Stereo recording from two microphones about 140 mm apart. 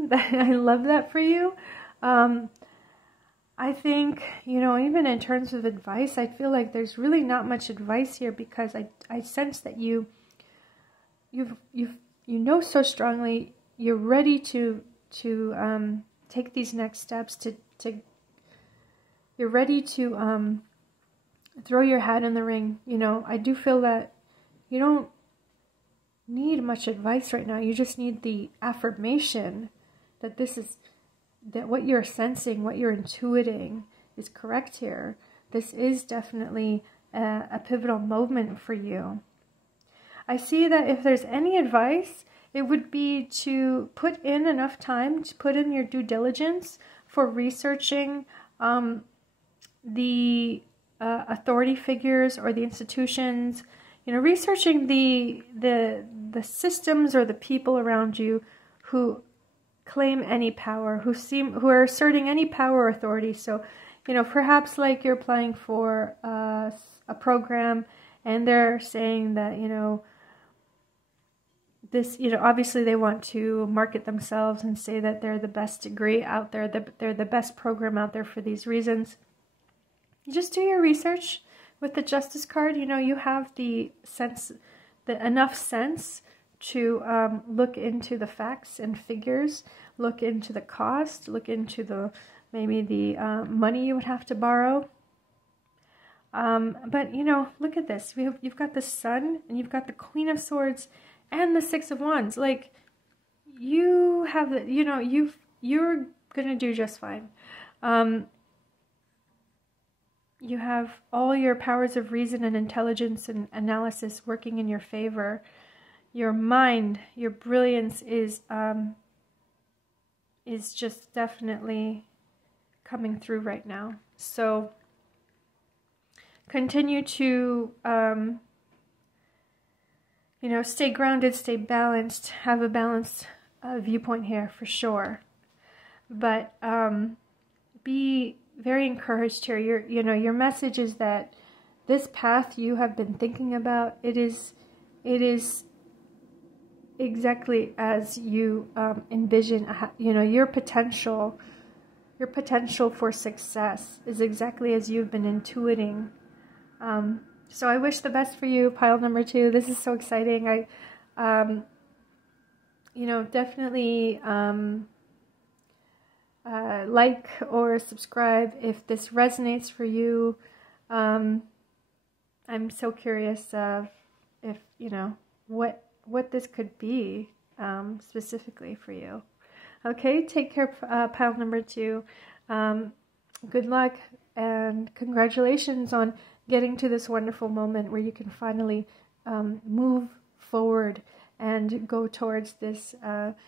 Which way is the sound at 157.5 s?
20° right (ahead or behind).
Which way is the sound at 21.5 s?
35° right (ahead or behind).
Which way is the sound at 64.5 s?
30° right (ahead or behind).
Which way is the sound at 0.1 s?
20° right (ahead or behind).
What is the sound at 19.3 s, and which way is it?
A woman's voice, 25° right (ahead or behind).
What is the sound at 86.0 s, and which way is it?
A woman's voice, 15° right (ahead or behind).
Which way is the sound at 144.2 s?
30° right (ahead or behind).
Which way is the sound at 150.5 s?
25° right (ahead or behind).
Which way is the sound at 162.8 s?
30° right (ahead or behind).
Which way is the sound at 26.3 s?
30° right (ahead or behind).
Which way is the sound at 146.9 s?
20° right (ahead or behind).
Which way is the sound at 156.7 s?
20° right (ahead or behind).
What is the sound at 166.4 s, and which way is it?
A woman's voice, 30° right (ahead or behind).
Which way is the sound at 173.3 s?
30° right (ahead or behind).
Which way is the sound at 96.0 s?
15° right (ahead or behind).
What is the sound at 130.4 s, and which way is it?
A woman's voice, 10° right (ahead or behind).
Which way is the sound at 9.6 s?
20° right (ahead or behind).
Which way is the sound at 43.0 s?
20° right (ahead or behind).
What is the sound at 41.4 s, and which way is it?
A woman's voice, 10° right (ahead or behind).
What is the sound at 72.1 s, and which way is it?
Speech, 15° right (ahead or behind).